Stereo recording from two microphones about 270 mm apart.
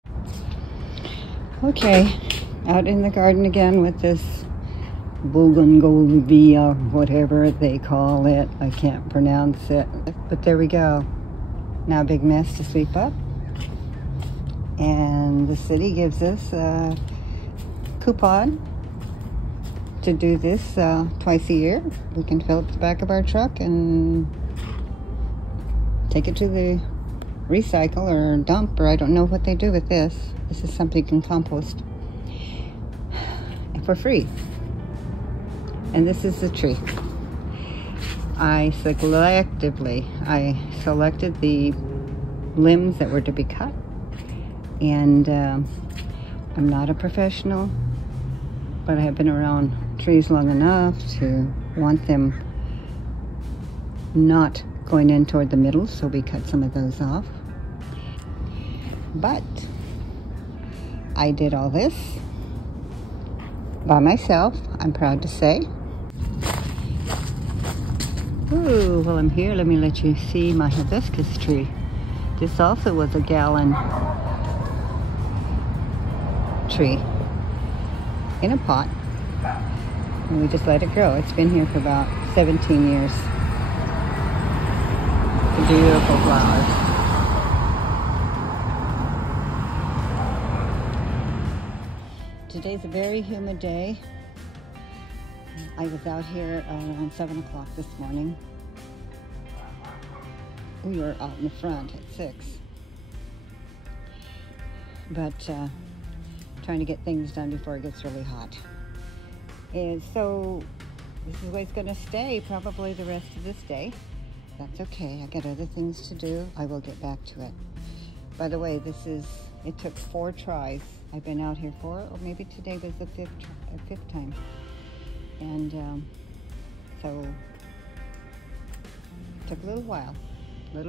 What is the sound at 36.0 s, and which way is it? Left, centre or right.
Speech, centre.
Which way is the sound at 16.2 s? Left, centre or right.
Right.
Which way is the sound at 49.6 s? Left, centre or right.
Centre.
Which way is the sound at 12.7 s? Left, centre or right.
Right.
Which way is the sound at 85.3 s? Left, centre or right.
Centre.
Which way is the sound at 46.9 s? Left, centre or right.
Centre.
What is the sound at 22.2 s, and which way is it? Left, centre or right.
Speech, centre.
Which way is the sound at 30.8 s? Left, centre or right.
Centre.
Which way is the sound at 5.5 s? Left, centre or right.
Centre.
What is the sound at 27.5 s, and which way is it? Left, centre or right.
Speech, centre.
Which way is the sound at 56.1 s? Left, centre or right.
Centre.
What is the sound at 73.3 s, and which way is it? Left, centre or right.
Speech, right.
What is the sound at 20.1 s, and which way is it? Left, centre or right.
A woman's voice, right.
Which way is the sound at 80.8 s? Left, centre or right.
Centre.